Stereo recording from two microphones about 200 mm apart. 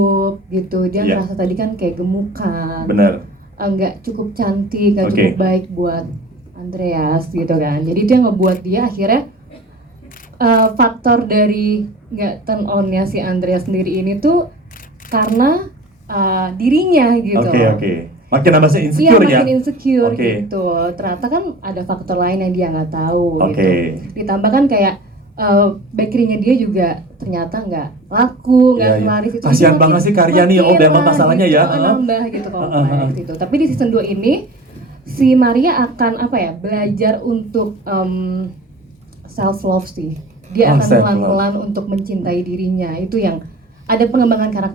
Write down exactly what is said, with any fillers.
gitu. Dia yeah. merasa tadi kan kayak gemukan. Benar. Enggak cukup cantik, enggak okay. cukup baik buat Andreas gitu kan. Jadi itu yang ngebuat dia akhirnya uh, faktor dari enggak turn on-nya si Andreas sendiri ini tuh karena uh, dirinya gitu. Oke, okay, oke. Okay. Makin nambah insecure ya? Iya, makin insecure okay. gitu. Ternyata kan ada faktor lain yang dia nggak tahu okay. gitu. Ditambah kan kayak uh, bakery-nya dia juga ternyata nggak laku, nggak yeah, selaris yeah. itu. Kasian banget sih karya nih, oh memang masalahnya gitu, ya. Nambah gitu kompleks uh, uh, gitu. Tapi di season dua ini si Maria akan apa ya? Belajar untuk um, self love sih. Dia oh, akan pelan-pelan untuk mencintai dirinya. Itu yang ada pengembangan karakter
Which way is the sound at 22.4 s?
50° right (ahead or behind).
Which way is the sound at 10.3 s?
45° right (ahead or behind).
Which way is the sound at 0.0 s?
45° right (ahead or behind).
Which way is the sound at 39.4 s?
50° right (ahead or behind).